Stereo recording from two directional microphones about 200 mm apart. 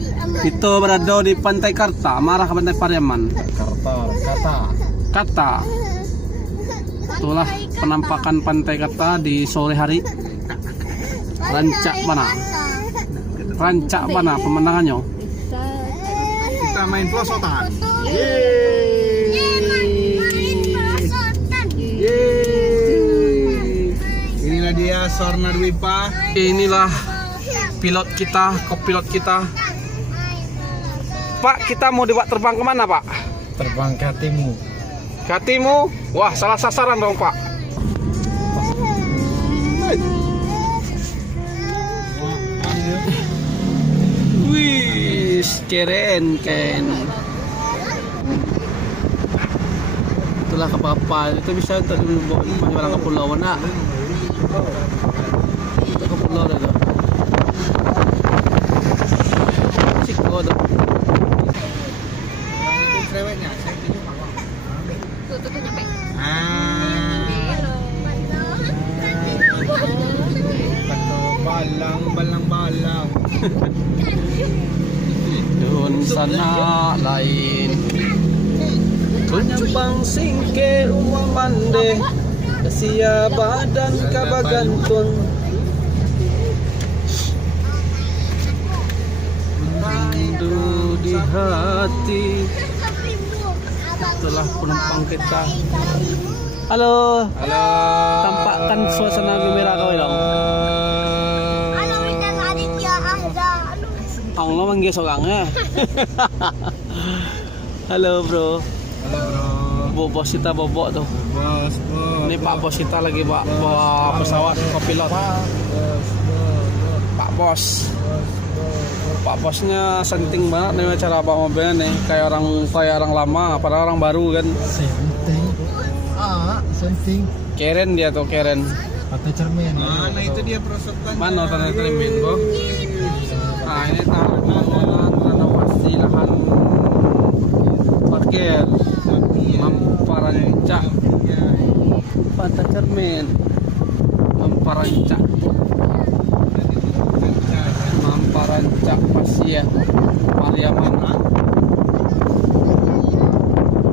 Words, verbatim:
Ito berada di Pantai Karta, marah ke Pantai Pariaman. Karta, Kata. Kata. Itulah penampakan Pantai Karta di sore hari. Rancak mana? Rancak mana pemandangannya? Kita main pelosotan. Inilah dia Sorna Dwipa. Inilah pilot kita, kopilot kita. Pak, kita mau dibawa terbang kemana, Pak? Terbang ke hatimu. Ke hatimu? Wah, salah sasaran dong, Pak. Wih, keren, keren. Itulah kapal. Itu bisa untuk dibawa barang kepulauan, nak. Itu kepulauan dah. Siko dah. Cerewetnya, saya ini apa? Tuh, tuh, tuh nyampe. Ah. Balang, balang, balang. Doon sana lain. Kunyambang singke rumah mande. Sia badan kabagantun. Rindu di hati. Itulah penumpang kita. Halo. Halo. Tampakkan suasana gembira kau dong. Ang lo manggil seorangnya. Halo bro. Halo bro. Bos kita bobok tuh. Bos, bos. Ini Pak Bos kita lagi bawa, bawa pesawat kopilot. Pak Bos. Pak Bosnya senting banget nih cara bawa mobilnya nih, kayak orang kayak orang lama, padahal orang baru kan. Senting. Ah, senting. Keren dia tuh, keren. Pakai cermin. Mana itu dia perosotan. Mana tanah cermin, Bro? Nah, ini tahanan renovasi lahan parkir. Mamparancak. Pantai cermin. Mamparancak. Mamparancak pasien Pariaman.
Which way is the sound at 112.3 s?
40° left (ahead or behind).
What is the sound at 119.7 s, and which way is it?
Speech, 30° left (ahead or behind).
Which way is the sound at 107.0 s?
30° left (ahead or behind).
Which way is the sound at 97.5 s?
5° right (ahead or behind).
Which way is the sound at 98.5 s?
45° left (ahead or behind).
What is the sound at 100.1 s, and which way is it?
Mantra, 5° left (ahead or behind).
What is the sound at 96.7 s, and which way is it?
Speech, 30° left (ahead or behind).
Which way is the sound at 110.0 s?
35° left (ahead or behind).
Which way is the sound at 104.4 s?
35° left (ahead or behind).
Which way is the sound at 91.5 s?
5° left (ahead or behind).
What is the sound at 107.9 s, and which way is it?
Speech, 30° left (ahead or behind).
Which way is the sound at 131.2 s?
30° left (ahead or behind).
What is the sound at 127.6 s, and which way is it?
Speech, 30° left (ahead or behind).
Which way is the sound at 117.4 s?
50° left (ahead or behind).